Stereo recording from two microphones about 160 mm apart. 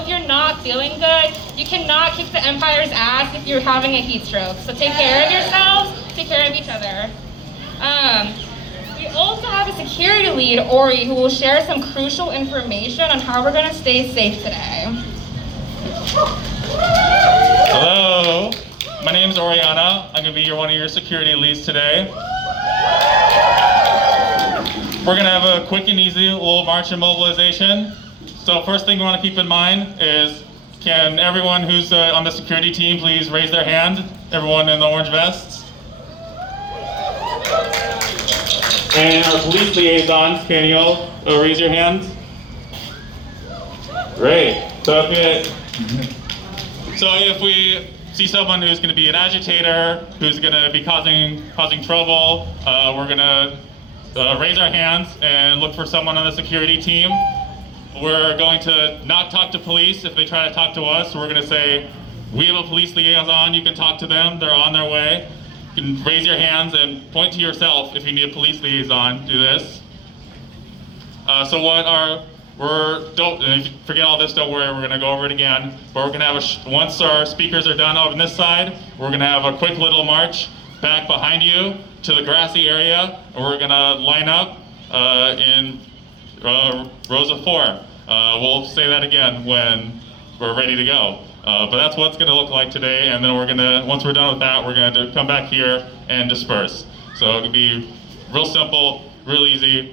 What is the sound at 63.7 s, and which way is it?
Speech, 50° left (ahead or behind).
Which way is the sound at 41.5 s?
35° right (ahead or behind).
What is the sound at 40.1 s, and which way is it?
Speech, 60° right (ahead or behind).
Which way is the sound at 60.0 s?
30° left (ahead or behind).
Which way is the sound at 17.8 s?
30° left (ahead or behind).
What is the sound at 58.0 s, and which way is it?
A man's voice, 30° left (ahead or behind).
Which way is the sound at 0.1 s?
30° left (ahead or behind).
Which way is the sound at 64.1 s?
30° left (ahead or behind).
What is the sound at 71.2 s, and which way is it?
Speech, 30° left (ahead or behind).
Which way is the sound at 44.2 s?
Centre (ahead or behind).